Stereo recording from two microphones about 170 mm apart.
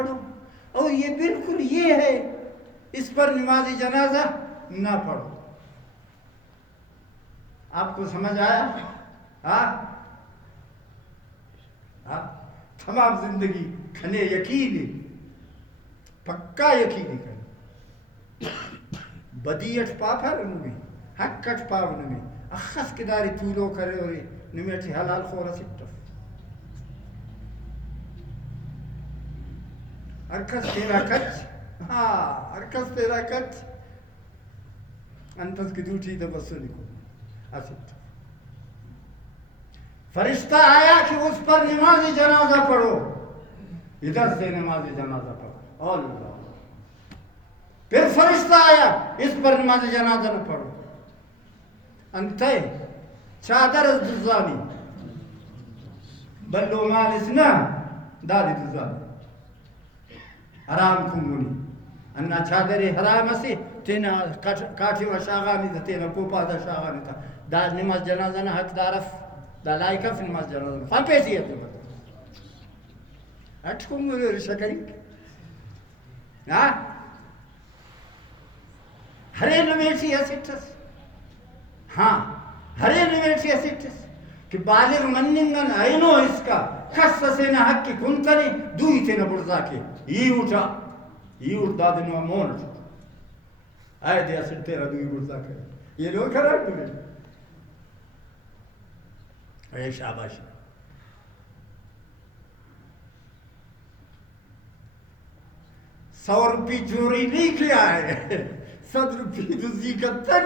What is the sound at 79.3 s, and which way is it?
A man's voice, 50° left (ahead or behind).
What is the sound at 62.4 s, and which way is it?
A man's voice, 50° left (ahead or behind).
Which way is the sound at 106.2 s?
50° left (ahead or behind).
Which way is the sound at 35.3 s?
50° left (ahead or behind).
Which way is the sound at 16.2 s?
55° left (ahead or behind).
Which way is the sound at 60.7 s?
50° left (ahead or behind).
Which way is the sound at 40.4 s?
50° left (ahead or behind).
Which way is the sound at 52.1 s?
50° left (ahead or behind).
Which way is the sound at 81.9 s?
50° left (ahead or behind).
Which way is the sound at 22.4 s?
50° left (ahead or behind).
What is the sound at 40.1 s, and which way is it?
Speech, 50° left (ahead or behind).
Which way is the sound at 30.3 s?
50° left (ahead or behind).